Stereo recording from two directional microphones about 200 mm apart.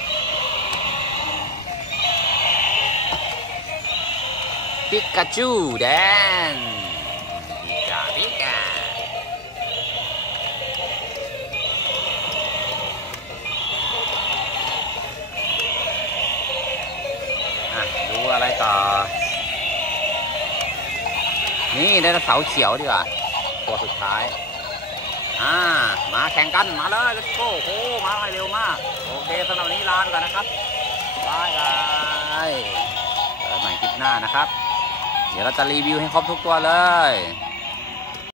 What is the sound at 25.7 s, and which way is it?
Speech, 15° left (ahead or behind).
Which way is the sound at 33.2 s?
20° left (ahead or behind).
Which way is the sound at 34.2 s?
15° left (ahead or behind).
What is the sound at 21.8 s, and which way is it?
Speech, 15° left (ahead or behind).